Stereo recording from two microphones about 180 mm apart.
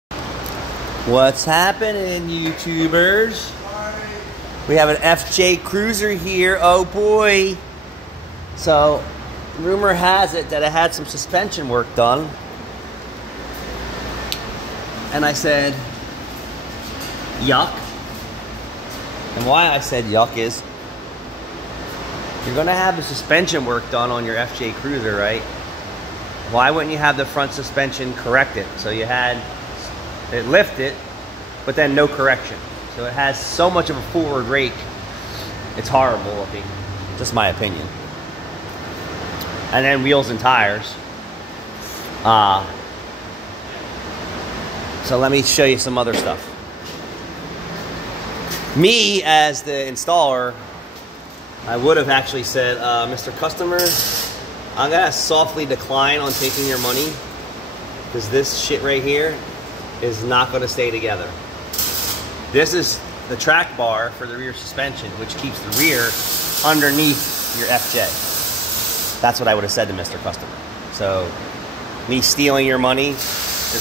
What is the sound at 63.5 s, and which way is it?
Speech, 20° left (ahead or behind).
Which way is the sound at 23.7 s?
Centre (ahead or behind).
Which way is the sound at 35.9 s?
Centre (ahead or behind).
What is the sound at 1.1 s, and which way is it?
Speech, 10° right (ahead or behind).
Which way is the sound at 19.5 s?
35° left (ahead or behind).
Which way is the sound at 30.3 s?
10° right (ahead or behind).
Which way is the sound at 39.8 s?
Centre (ahead or behind).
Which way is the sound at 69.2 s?
15° right (ahead or behind).